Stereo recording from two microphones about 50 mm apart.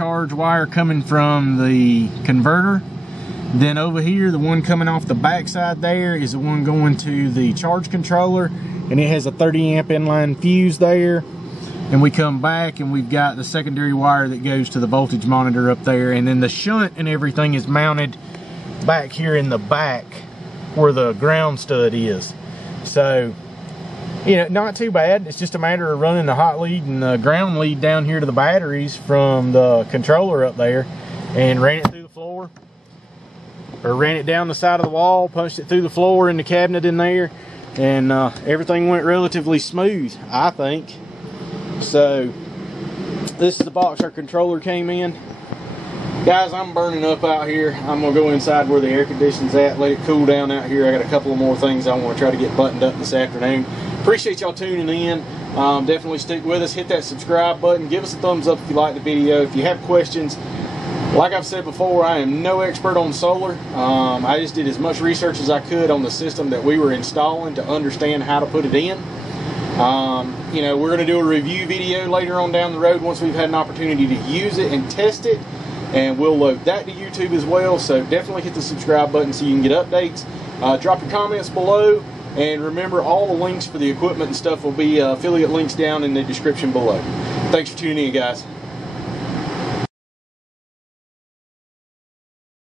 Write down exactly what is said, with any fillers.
charge wire coming from the converter. Then over here, the one coming off the back side there is the one going to the charge controller, and it has a thirty amp inline fuse there. And we come back and we've got the secondary wire that goes to the voltage monitor up there, and then the shunt and everything is mounted back here in the back where the ground stud is. So, you know, not too bad. It's just a matter of running the hot lead and the ground lead down here to the batteries from the controller up there, and ran it through the floor, or ran it down the side of the wall, punched it through the floor in the cabinet in there, and uh, everything went relatively smooth, I think. So this is the box our controller came in. Guys, I'm burning up out here. I'm gonna go inside where the air conditioning's at, let it cool down out here. I got a couple of more things I want to try to get buttoned up this afternoon. Appreciate y'all tuning in. Um, definitely stick with us. Hit that subscribe button. Give us a thumbs up if you like the video. If you have questions, like I've said before, I am no expert on solar. Um, I just did as much research as I could on the system that we were installing to understand how to put it in. Um, you know, we're going to do a review video later on down the road once we've had an opportunity to use it and test it, and we'll load that to YouTube as well. So definitely hit the subscribe button so you can get updates. Uh, drop your comments below, and remember, all the links for the equipment and stuff will be uh, affiliate links down in the description below. Thanks for tuning in, guys.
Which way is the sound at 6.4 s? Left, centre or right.
Left.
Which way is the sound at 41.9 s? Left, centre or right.
Left.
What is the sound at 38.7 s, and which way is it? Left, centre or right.
Speech, centre.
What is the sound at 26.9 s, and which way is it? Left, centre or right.
Speech, centre.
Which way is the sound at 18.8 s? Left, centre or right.
Centre.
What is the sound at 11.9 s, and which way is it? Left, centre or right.
Speech, left.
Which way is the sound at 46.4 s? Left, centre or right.
Centre.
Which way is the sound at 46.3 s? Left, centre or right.
Centre.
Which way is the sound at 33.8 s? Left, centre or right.
Left.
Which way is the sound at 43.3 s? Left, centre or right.
Left.